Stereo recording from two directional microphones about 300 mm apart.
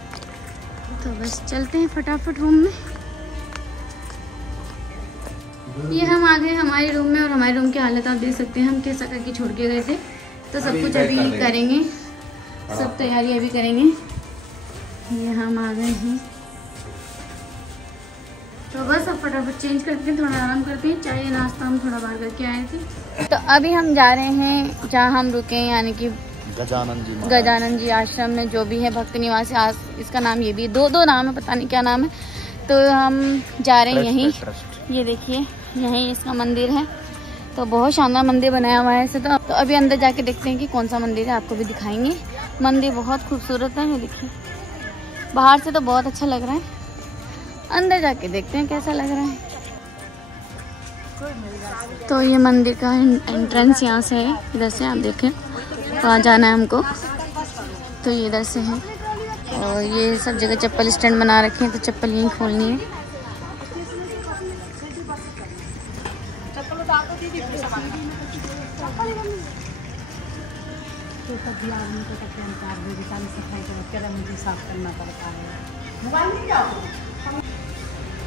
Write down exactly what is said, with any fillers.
तो बस चलते हैं फटाफट रूम में। ये हम आ गए हमारे रूम में और हमारे रूम की हालत आप देख सकते हैं। हम कैसा करके छोड़ के गए थे, तो सब कुछ अभी करेंगे, सब तैयारी अभी करेंगे। ये हम आ गए हैं, तो बस अब फटाफट चेंज करके थोड़ा आराम करते हैं। चाय नाश्ता हम थोड़ा बाहर करके आए थे। तो अभी हम जा रहे हैं जहाँ हम रुके हैं, यानी कि गजानन जी गजानन जी आश्रम में, जो भी है भक्त निवासी आज इसका नाम, ये भी दो दो नाम है, पता नहीं क्या नाम है। तो हम जा रहे हैं यहीं, ये देखिए यहीं इसका मंदिर है। तो बहुत शानदार मंदिर बनाया हुआ है ऐसे। तो, तो अभी अंदर जाके देखते हैं कि कौन सा मंदिर है, आपको भी दिखाएंगे। मंदिर बहुत खूबसूरत है, ये देखिए बाहर से तो बहुत अच्छा लग रहा है, अंदर जाके देखते हैं कैसा लग रहा है। तो ये मंदिर का एंट्रेंस यहाँ से है, इधर से आप देखें वहाँ जाना है हमको। तो ये इधर से है और ये सब जगह चप्पल स्टैंड बना रखे हैं, तो चप्पल यहीं खोलनी है। तो सभी आदमी को सफाई करना पड़ता है।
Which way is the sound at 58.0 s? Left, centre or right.
Centre.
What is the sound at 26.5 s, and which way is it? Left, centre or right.
Speech, centre.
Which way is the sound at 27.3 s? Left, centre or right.
Centre.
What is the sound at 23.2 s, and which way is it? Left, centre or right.
A woman's voice, centre.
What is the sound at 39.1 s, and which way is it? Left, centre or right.
A woman's voice, centre.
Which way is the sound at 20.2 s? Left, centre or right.
Centre.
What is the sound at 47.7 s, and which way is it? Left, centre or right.
A woman's voice, centre.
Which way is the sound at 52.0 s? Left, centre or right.
Centre.